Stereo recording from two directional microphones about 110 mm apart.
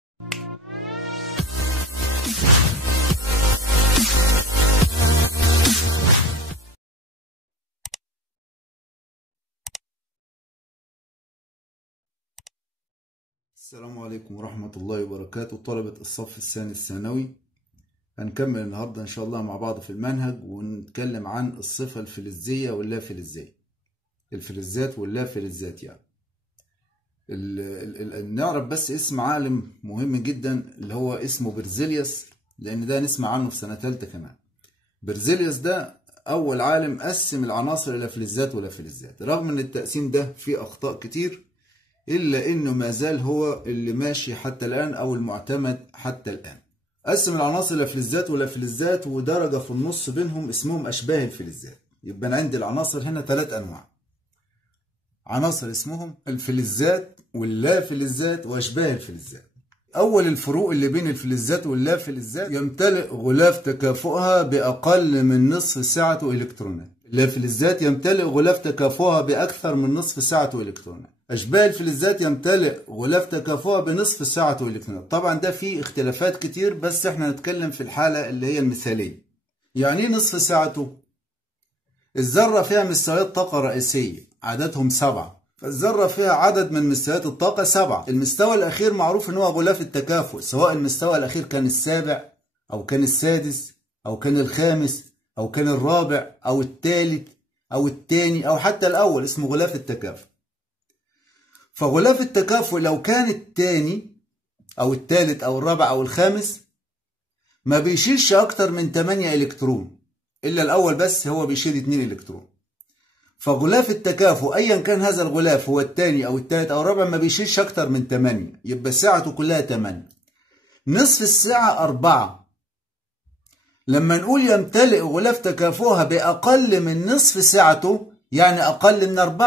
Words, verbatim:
السلام عليكم ورحمة الله وبركاته. طلبة الصف الثاني الثانوي، هنكمل النهاردة إن شاء الله مع بعض في المنهج ونتكلم عن الصفة الفلزية واللافلزية، الفلزات واللافلزات. يعني ال ال نعرف بس اسم عالم مهم جدا اللي هو اسمه برزيليوس، لأن ده نسمع عنه في سنة تالتة كمان. برزيليوس ده أول عالم قسم العناصر إلى فلزات ولافلزات. رغم إن التقسيم ده فيه أخطاء كتير، إلا إنه ما زال هو اللي ماشي حتى الآن أو المعتمد حتى الآن. قسم العناصر لفلزات ولافلزات، ودرجة في النص بينهم اسمهم أشباه الفلزات. يبقى أنا عندي العناصر هنا ثلاث أنواع عناصر اسمهم الفلزات واللافلزات وأشباه الفلزات. أول الفروق اللي بين الفلزات واللافلزات: يمتلئ غلاف تكافؤها بأقل من نصف سعته إلكترونات. اللافلزات يمتلئ غلاف تكافؤها بأكثر من نصف سعته إلكترونات. أشباه الفلزات يمتلئ غلاف تكافؤها بنصف سعته إلكترونات. طبعا ده فيه اختلافات كتير، بس احنا نتكلم في الحالة اللي هي المثالية. يعني ايه نصف سعته؟ الذرة فيها مستويات طاقة رئيسية عددهم سبعة، فالذرة فيها عدد من مستويات الطاقة سبعة. المستوى الأخير معروف إن هو غلاف التكافؤ، سواء المستوى الأخير كان السابع أو كان السادس أو كان الخامس أو كان الرابع أو الثالث أو الثاني أو حتى الأول، اسمه غلاف التكافؤ. فغلاف التكافؤ لو كان الثاني أو الثالث أو الرابع أو الخامس ما بيشيلش أكتر من ثمانية إلكترون، إلا الأول بس هو بيشيل اثنين إلكترون. فغلاف التكافؤ أيا كان هذا الغلاف هو الثاني أو الثالث أو الرابع ما بيشيلش أكتر من ثمانية، يبقى سعته كلها ثمانية. نصف السعة أربعة. لما نقول يمتلئ غلاف تكافؤها بأقل من نصف سعته يعني أقل من أربعة.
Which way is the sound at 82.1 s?
35° left (ahead or behind).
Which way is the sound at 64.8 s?
30° left (ahead or behind).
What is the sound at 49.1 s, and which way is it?
Speech, 70° left (ahead or behind).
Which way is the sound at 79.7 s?
45° left (ahead or behind).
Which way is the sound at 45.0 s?
50° left (ahead or behind).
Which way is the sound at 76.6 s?
20° left (ahead or behind).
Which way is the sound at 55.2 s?
30° left (ahead or behind).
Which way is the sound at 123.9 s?
35° left (ahead or behind).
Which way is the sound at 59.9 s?
30° left (ahead or behind).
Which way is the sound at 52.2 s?
50° left (ahead or behind).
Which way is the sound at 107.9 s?
35° left (ahead or behind).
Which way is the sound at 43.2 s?
35° left (ahead or behind).